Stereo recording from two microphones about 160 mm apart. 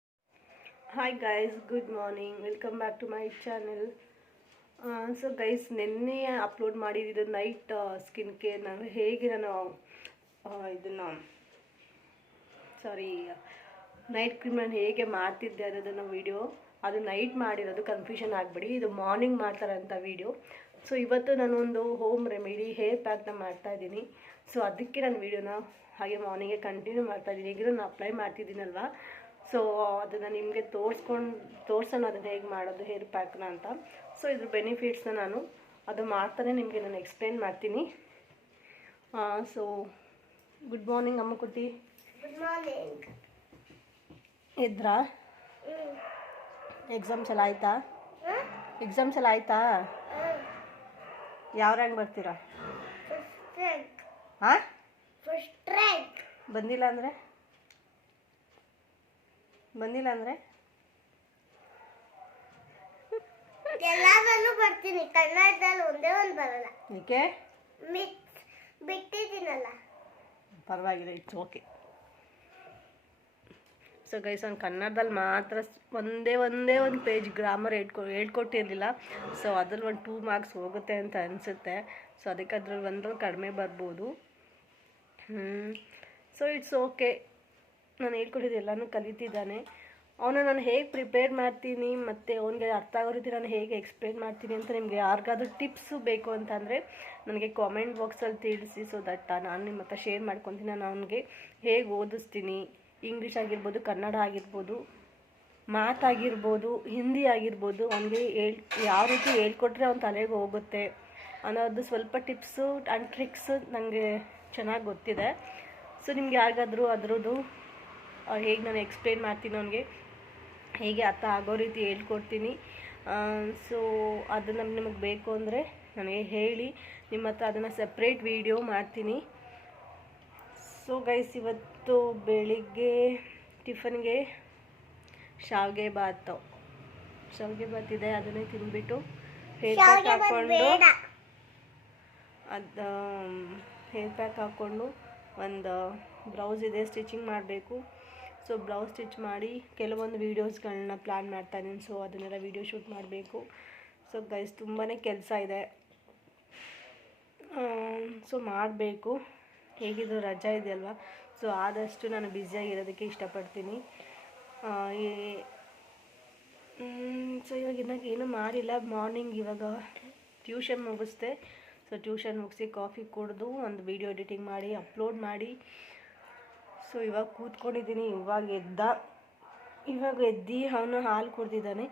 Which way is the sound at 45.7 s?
30° right (ahead or behind).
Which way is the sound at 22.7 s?
5° right (ahead or behind).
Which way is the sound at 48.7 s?
25° left (ahead or behind).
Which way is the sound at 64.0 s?
50° right (ahead or behind).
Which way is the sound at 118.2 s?
10° right (ahead or behind).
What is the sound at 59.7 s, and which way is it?
A woman's voice, 15° left (ahead or behind).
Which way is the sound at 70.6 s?
20° left (ahead or behind).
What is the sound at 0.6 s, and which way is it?
A woman's voice, 10° right (ahead or behind).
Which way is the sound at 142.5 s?
5° right (ahead or behind).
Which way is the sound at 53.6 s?
30° right (ahead or behind).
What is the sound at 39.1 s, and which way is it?
Speech, 5° right (ahead or behind).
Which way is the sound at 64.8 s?
30° right (ahead or behind).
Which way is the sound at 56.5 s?
20° left (ahead or behind).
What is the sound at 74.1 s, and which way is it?
A woman's voice, 10° right (ahead or behind).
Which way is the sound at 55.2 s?
30° right (ahead or behind).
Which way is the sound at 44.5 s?
25° left (ahead or behind).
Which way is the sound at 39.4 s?
5° left (ahead or behind).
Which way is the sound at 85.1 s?
15° right (ahead or behind).